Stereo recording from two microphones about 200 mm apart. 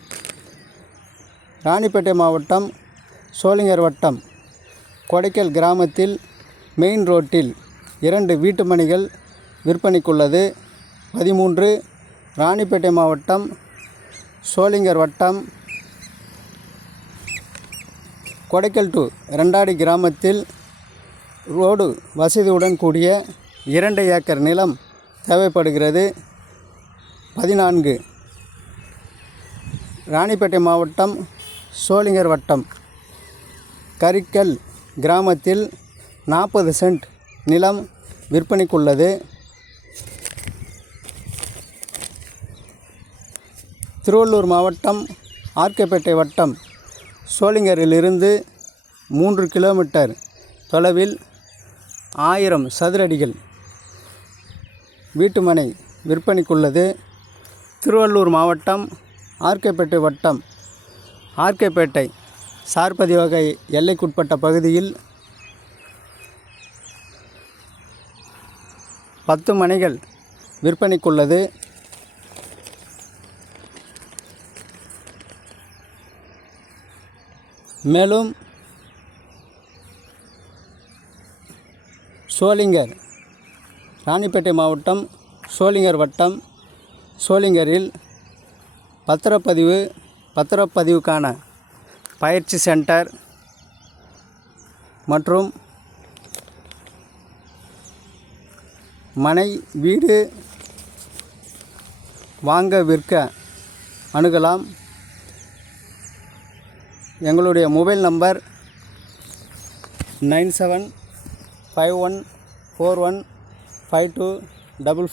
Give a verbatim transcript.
ராணிப்பேட்டை மாவட்டம் சோளிங்கர் வட்டம் கொடைக்கல் கிராமத்தில் மெயின் ரோட்டில் இரண்டு வீட்டு மனைகள் விற்பனைக்குள்ளது. பதிமூன்று ராணிப்பேட்டை மாவட்டம் சோளிங்கர் வட்டம் கொடைக்கல் டு ரெண்டாடி கிராமத்தில் ரோடு வசதியுடன் கூடிய இரண்டு ஏக்கர் நிலம் தேவைப்படுகிறது. பதினான்கு ராணிப்பேட்டை மாவட்டம் சோளிங்கர் வட்டம் கரிக்கல் கிராமத்தில் நாற்பது சென்ட் நிலம் விற்பனைக்குள்ளது. திருவள்ளூர் மாவட்டம் ஆர்கேபேட்டை வட்டம் சோளிங்கரிலிருந்து மூன்று கிலோமீட்டர் தொலைவில் ஆயிரம் சதுரடிகள் வீட்டுமனை விற்பனைக்குள்ளது. திருவள்ளூர் மாவட்டம் ஆர்கேபேட்டை வட்டம் ஆர்கேபேட்டை சார்பதிவக எல்லைக்குட்பட்ட பகுதியில் பத்து மனைகள் விற்பனைக்குள்ளது. மேலும் சோளிங்கர் ராணிப்பேட்டை மாவட்டம் சோளிங்கர் வட்டம் சோளிங்கரில் பத்திரப்பதிவு பத்திரப்பதிவுக்கான பயிற்சி சென்டர் மற்றும் மனை வீடு வாங்க விற்க அணுகலாம். எங்களுடைய mobile number nine seven five one four one five two double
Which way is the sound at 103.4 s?
40° right (ahead or behind).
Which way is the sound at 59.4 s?
20° right (ahead or behind).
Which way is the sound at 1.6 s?
20° right (ahead or behind).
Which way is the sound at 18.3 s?
20° right (ahead or behind).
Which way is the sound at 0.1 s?
50° right (ahead or behind).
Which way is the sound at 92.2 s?
10° right (ahead or behind).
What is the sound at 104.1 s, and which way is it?
Speech, 20° right (ahead or behind).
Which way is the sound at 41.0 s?
35° right (ahead or behind).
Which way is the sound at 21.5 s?
20° right (ahead or behind).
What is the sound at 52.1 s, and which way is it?
Speech, 5° right (ahead or behind).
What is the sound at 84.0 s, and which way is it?
Speech, 25° right (ahead or behind).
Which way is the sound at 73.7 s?
45° right (ahead or behind).